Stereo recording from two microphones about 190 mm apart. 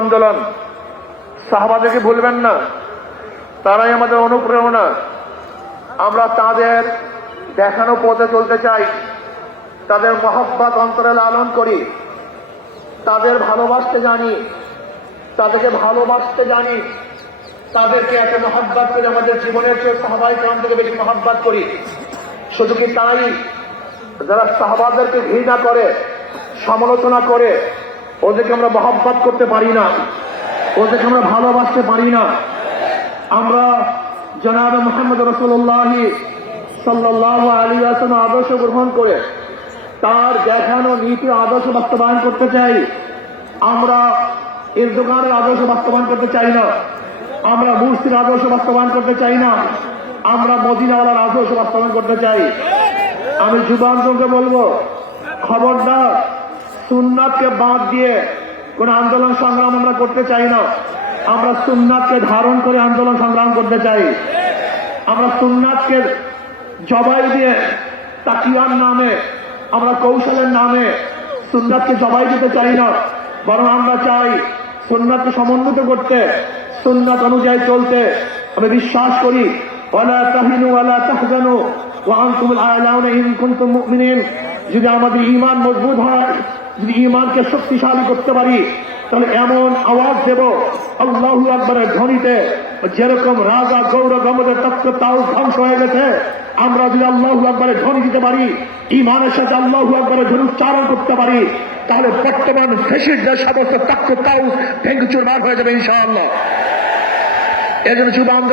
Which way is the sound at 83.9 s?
40° right (ahead or behind).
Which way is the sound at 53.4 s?
40° right (ahead or behind).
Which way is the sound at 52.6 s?
40° right (ahead or behind).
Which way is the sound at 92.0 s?
45° right (ahead or behind).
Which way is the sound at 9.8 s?
15° left (ahead or behind).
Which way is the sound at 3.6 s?
Centre (ahead or behind).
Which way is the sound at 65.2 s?
45° right (ahead or behind).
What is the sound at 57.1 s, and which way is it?
A man's voice, 40° right (ahead or behind).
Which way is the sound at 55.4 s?
40° right (ahead or behind).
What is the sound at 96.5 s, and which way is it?
A man's voice, 45° right (ahead or behind).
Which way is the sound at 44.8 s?
35° right (ahead or behind).